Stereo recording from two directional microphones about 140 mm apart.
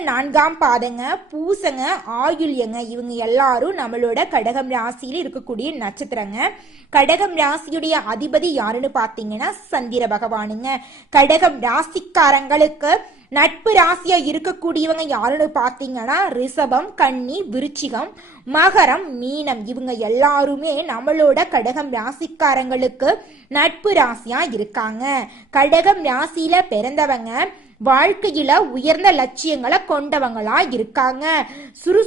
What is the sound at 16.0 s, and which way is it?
A woman's voice, 20° right (ahead or behind).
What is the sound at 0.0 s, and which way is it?
A woman's voice, 15° right (ahead or behind).